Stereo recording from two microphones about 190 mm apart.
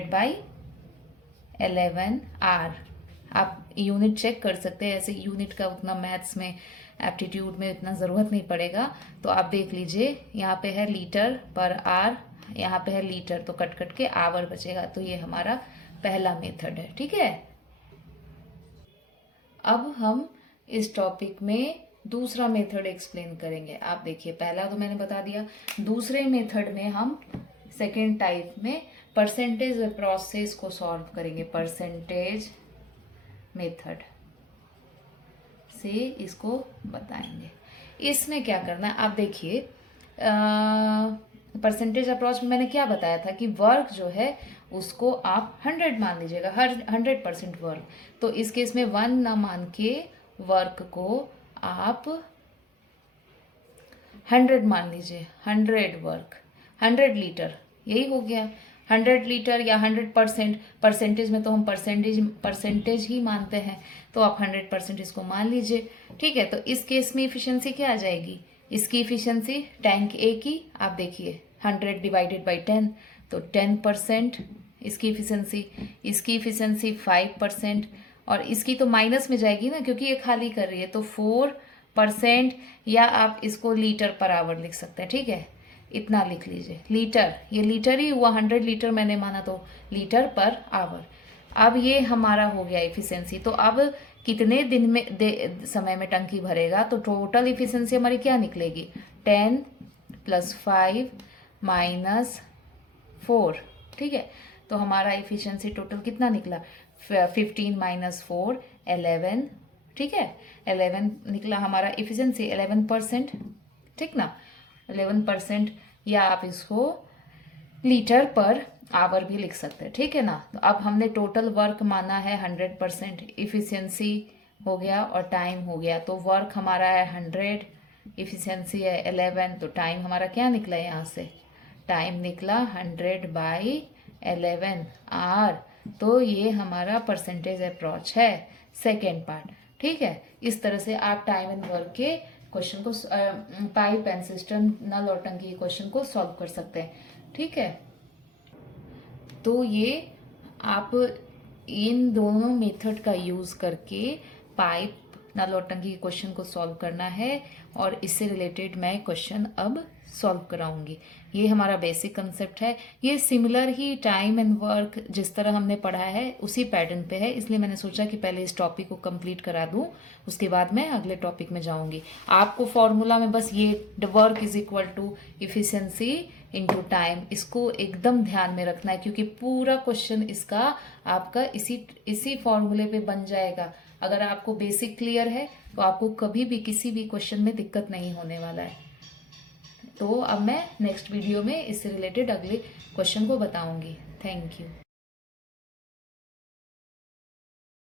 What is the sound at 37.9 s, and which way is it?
A woman's voice, 45° left (ahead or behind).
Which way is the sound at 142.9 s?
55° left (ahead or behind).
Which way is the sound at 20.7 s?
35° left (ahead or behind).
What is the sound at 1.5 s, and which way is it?
A woman's voice, 45° left (ahead or behind).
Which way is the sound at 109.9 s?
45° left (ahead or behind).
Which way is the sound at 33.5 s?
55° left (ahead or behind).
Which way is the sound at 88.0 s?
50° left (ahead or behind).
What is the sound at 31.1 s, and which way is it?
A woman's voice, 55° left (ahead or behind).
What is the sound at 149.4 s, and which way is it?
A woman's voice, 40° left (ahead or behind).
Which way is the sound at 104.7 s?
55° left (ahead or behind).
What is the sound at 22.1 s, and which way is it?
A woman's voice, 45° left (ahead or behind).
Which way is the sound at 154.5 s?
45° left (ahead or behind).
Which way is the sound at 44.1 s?
45° left (ahead or behind).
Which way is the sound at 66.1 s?
40° left (ahead or behind).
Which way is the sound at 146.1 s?
55° left (ahead or behind).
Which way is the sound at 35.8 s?
60° left (ahead or behind).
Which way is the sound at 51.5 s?
50° left (ahead or behind).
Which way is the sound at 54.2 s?
50° left (ahead or behind).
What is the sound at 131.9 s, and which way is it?
Speech, 50° left (ahead or behind).